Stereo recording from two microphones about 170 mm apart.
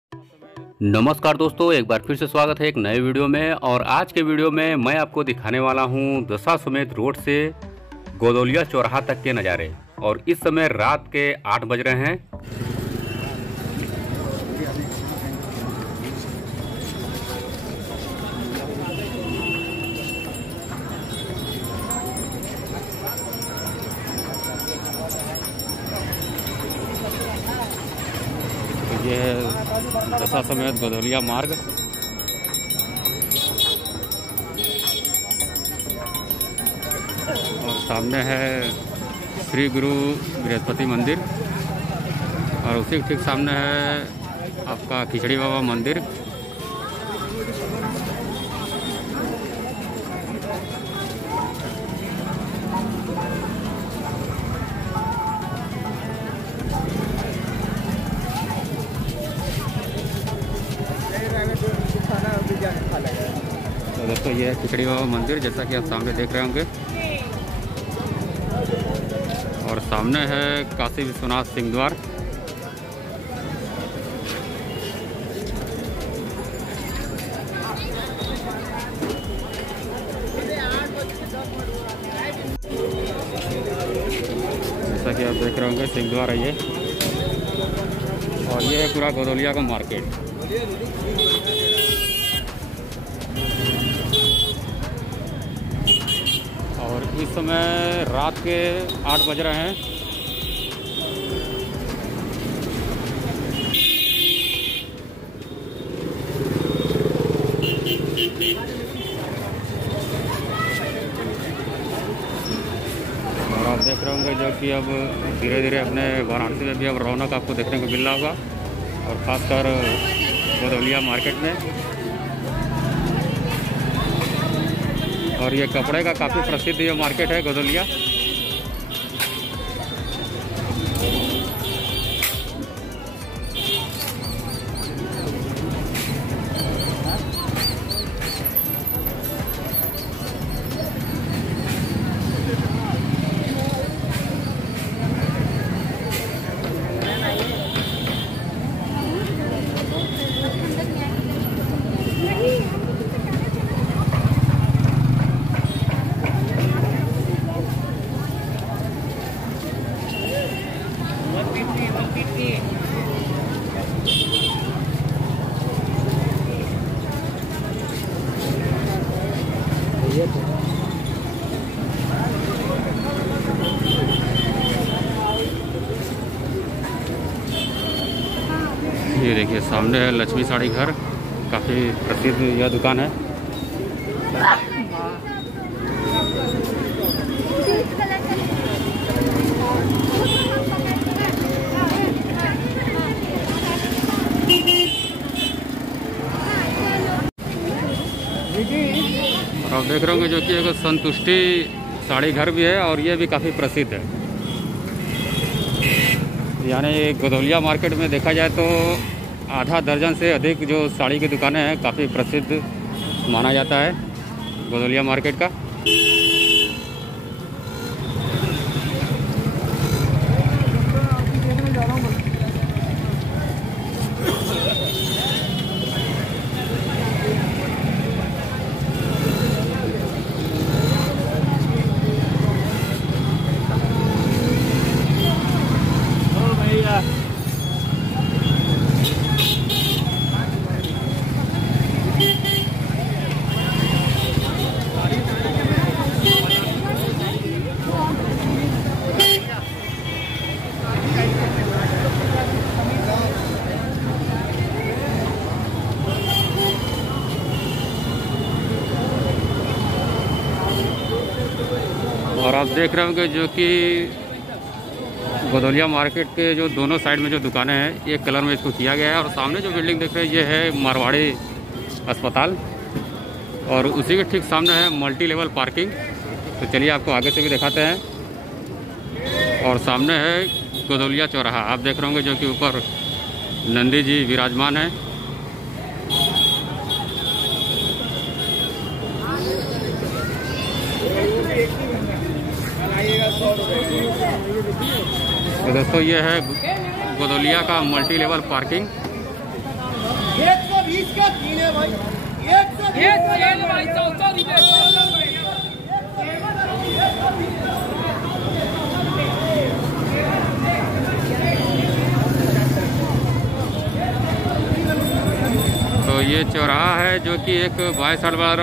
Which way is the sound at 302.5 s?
35° right (ahead or behind).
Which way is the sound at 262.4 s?
Centre (ahead or behind).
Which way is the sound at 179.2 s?
5° right (ahead or behind).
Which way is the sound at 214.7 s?
10° left (ahead or behind).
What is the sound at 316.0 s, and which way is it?
Speech, centre (ahead or behind).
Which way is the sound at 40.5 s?
5° right (ahead or behind).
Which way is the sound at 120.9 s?
5° left (ahead or behind).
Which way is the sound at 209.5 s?
Centre (ahead or behind).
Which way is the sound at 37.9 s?
Centre (ahead or behind).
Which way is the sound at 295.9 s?
10° left (ahead or behind).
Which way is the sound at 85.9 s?
Centre (ahead or behind).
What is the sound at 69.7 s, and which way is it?
Speech, centre (ahead or behind).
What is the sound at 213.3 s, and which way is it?
Speech, 25° left (ahead or behind).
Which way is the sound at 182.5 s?
15° left (ahead or behind).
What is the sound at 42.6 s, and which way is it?
Speech, 10° right (ahead or behind).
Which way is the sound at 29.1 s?
5° left (ahead or behind).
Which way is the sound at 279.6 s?
5° left (ahead or behind).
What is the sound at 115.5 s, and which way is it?
Speech, 10° left (ahead or behind).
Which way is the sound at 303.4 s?
85° left.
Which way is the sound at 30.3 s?
5° left (ahead or behind).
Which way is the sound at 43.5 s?
15° left (ahead or behind).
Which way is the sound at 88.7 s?
20° left (ahead or behind).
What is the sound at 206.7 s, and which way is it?
Speech, 5° right (ahead or behind).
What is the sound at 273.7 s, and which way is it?
Speech, 10° left (ahead or behind).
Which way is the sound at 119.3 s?
5° left (ahead or behind).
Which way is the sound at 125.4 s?
Centre (ahead or behind).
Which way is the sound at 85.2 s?
15° right (ahead or behind).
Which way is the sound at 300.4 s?
35° right (ahead or behind).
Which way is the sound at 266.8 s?
Centre (ahead or behind).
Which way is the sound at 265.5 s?
5° left (ahead or behind).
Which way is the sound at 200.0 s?
5° right (ahead or behind).